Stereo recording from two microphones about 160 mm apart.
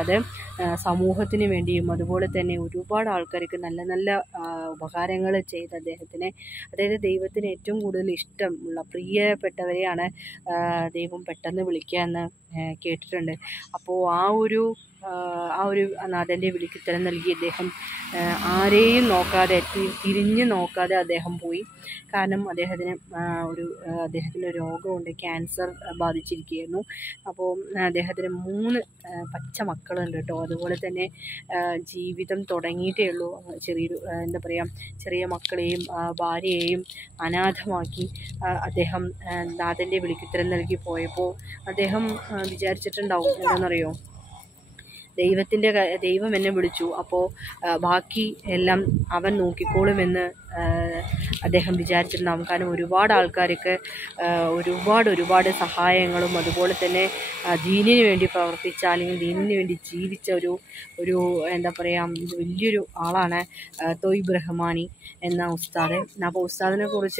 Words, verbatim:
അത് സമൂഹത്തിന് വേണ്ടിയും അതുപോലെ തന്നെ ഒരുപാട് ആൾക്കാർക്ക് നല്ല നല്ല ഉപകാരങ്ങൾ ചെയ്ത് അദ്ദേഹത്തിനെ അതായത് ദൈവത്തിന് ഏറ്റവും കൂടുതൽ ഇഷ്ടമുള്ള പ്രിയപ്പെട്ടവരെയാണ് ദൈവം പെട്ടെന്ന് വിളിക്കുക എന്ന് കേട്ടിട്ടുണ്ട്. അപ്പോൾ ആ ഒരു ആ ഒരു നാഥൻ്റെ വിളിക്ക് ഉത്തരം നൽകി അദ്ദേഹം ആരെയും നോക്കാതെ തിരിഞ്ഞ് നോക്കാതെ അദ്ദേഹം പോയി. കാരണം അദ്ദേഹത്തിന് ഒരു അദ്ദേഹത്തിന് രോഗമുണ്ട്, ക്യാൻസർ ബാധിച്ചിരിക്കുകയായിരുന്നു. അപ്പോൾ അദ്ദേഹത്തിന് മൂന്ന് പച്ച മക്കളുണ്ട് കേട്ടോ. അതുപോലെ തന്നെ ജീവിതം തുടങ്ങിയിട്ടേ ഉള്ളൂ. ചെറിയൊരു എന്താ പറയുക ചെറിയ മക്കളെയും ഭാര്യയെയും അനാഥമാക്കി അദ്ദേഹം നാഥൻ്റെ വിളിക്ക് ഉത്തരം നൽകി പോയപ്പോൾ അദ്ദേഹം വിചാരിച്ചിട്ടുണ്ടാവും എന്താണെന്നറിയോ, ദൈവത്തിൻ്റെ ദൈവം എന്നെ വിളിച്ചു, അപ്പോൾ ബാക്കി എല്ലാം അവൻ നോക്കിക്കോളുമെന്ന് അദ്ദേഹം വിചാരിച്ചിട്ടുണ്ടാകും. കാരണം ഒരുപാട് ആൾക്കാർക്ക് ഒരുപാട് ഒരുപാട് സഹായങ്ങളും അതുപോലെ തന്നെ ദീനിന് വേണ്ടി പ്രവർത്തിച്ച അല്ലെങ്കിൽ ദീനിന് വേണ്ടി ജീവിച്ച ഒരു ഒരു എന്താ പറയുക വലിയൊരു ആളാണ് തൊയ്ബ് റഹ്മാനി എന്ന ഉസ്താദ്. അപ്പോൾ ഉസ്താദിനെ കുറിച്ച്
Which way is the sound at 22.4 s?
10° right (ahead or behind).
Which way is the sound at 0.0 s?
10° right (ahead or behind).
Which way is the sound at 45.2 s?
10° right (ahead or behind).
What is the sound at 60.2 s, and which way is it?
Speech, 10° right (ahead or behind).